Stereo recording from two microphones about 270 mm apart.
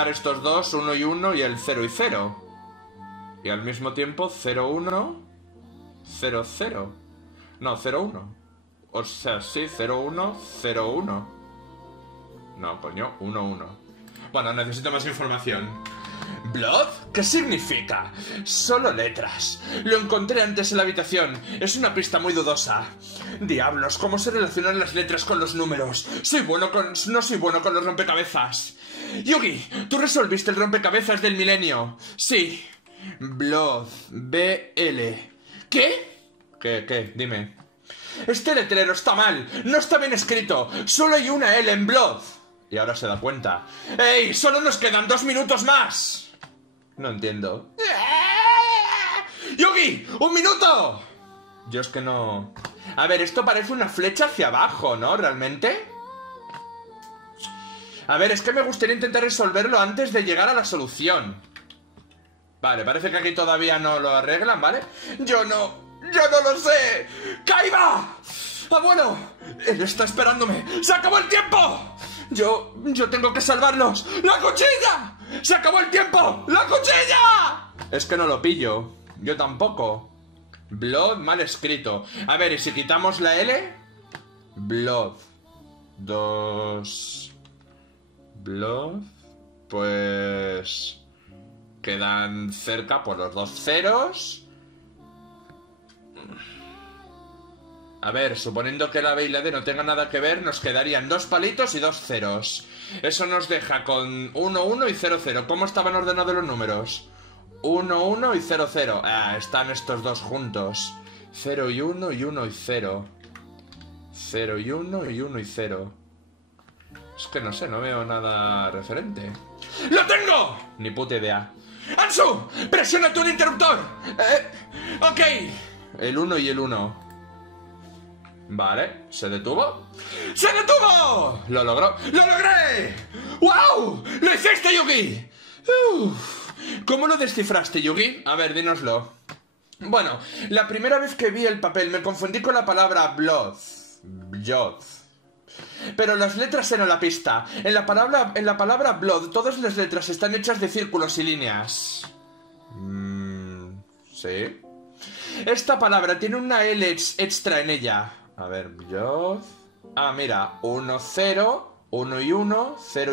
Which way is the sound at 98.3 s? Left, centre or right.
Centre.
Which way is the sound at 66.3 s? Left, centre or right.
Centre.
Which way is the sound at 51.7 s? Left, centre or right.
Centre.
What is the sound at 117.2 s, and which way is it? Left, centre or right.
A man's voice, centre.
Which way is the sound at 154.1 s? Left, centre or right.
Centre.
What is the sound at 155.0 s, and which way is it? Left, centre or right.
Speech, centre.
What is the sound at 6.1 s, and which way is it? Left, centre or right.
Speech, centre.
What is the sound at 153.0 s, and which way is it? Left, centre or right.
Didgeridoo, centre.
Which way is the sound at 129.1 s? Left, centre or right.
Centre.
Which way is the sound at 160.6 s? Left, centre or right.
Centre.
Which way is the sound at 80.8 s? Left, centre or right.
Centre.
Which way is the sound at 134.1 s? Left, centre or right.
Left.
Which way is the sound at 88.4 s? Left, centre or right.
Centre.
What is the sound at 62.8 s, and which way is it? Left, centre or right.
Speech, centre.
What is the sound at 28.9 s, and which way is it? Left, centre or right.
Speech, centre.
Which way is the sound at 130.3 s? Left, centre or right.
Left.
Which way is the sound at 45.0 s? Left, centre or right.
Centre.